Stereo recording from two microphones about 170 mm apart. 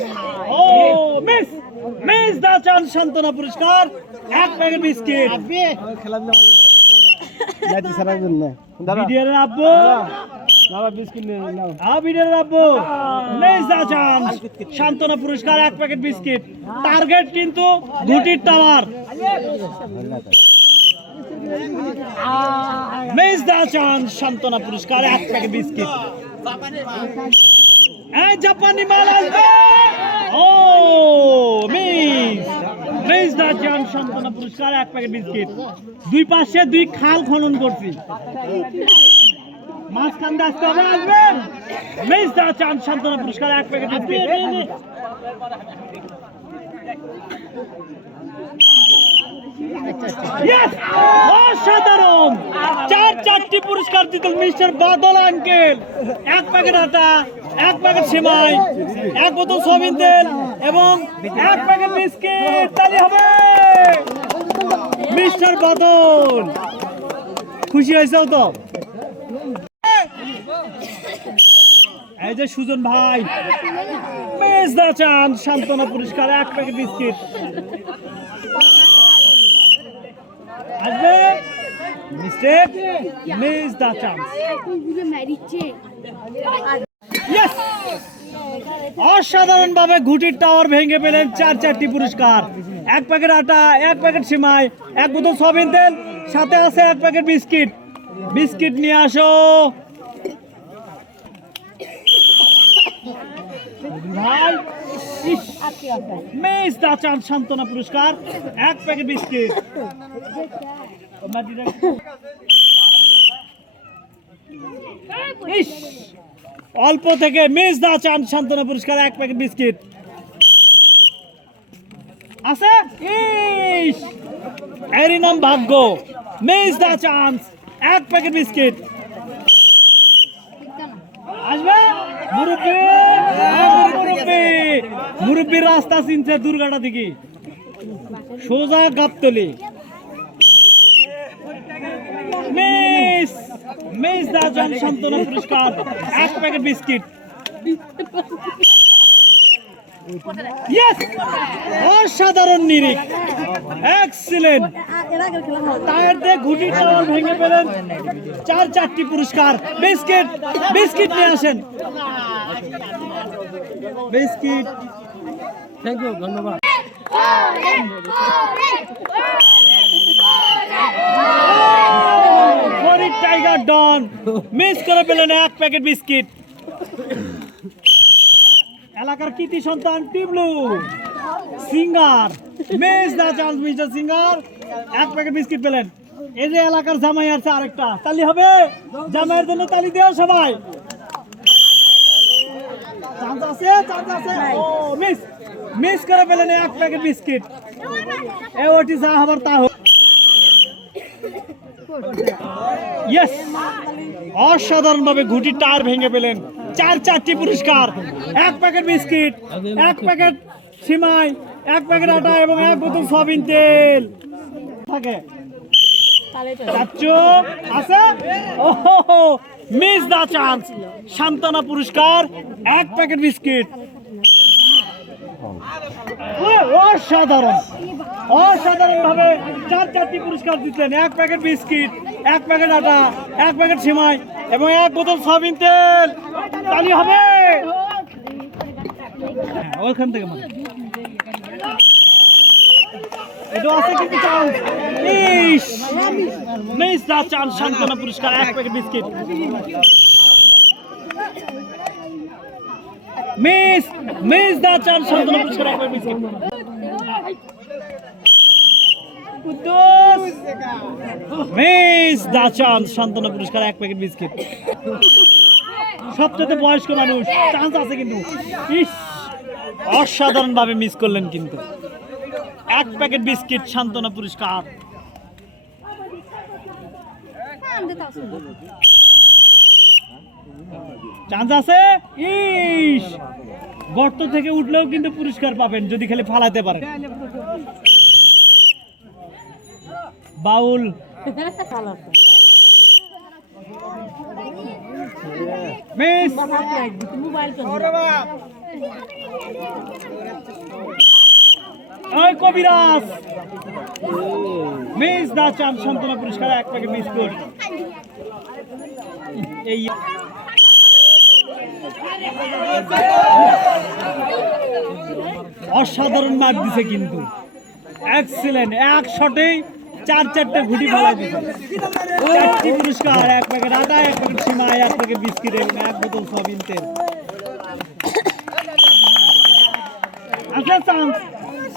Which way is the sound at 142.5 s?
85° right.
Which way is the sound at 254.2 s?
75° right (ahead or behind).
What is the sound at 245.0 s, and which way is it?
Speech, 80° right.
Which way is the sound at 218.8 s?
80° right.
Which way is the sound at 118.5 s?
65° right (ahead or behind).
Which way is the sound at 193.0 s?
35° right (ahead or behind).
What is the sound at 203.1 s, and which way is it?
A man's voice, 90° right.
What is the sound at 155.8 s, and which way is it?
A man's voice, 70° right (ahead or behind).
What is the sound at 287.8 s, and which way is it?
Whistle, 70° right (ahead or behind).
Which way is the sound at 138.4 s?
85° right.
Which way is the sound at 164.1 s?
75° right (ahead or behind).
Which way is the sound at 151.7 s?
90° right.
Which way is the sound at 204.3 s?
80° right.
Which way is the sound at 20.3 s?
90° right.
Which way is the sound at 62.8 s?
75° right (ahead or behind).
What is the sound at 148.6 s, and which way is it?
Whistle, 90° right.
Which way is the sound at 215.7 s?
40° right (ahead or behind).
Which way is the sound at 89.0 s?
90° right.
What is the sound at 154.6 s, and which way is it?
Speech, 50° left (ahead or behind).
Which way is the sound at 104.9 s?
70° right (ahead or behind).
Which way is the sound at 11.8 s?
70° right (ahead or behind).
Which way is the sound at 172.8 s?
85° right.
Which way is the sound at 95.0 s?
80° right.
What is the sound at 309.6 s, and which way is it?
Speech, 90° right.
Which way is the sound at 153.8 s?
85° right.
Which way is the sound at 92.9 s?
75° right (ahead or behind).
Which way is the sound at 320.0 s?
70° right (ahead or behind).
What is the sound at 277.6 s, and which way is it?
Chatter, 45° left (ahead or behind).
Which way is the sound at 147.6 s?
60° left (ahead or behind).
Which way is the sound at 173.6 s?
75° right (ahead or behind).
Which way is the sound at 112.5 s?
45° right (ahead or behind).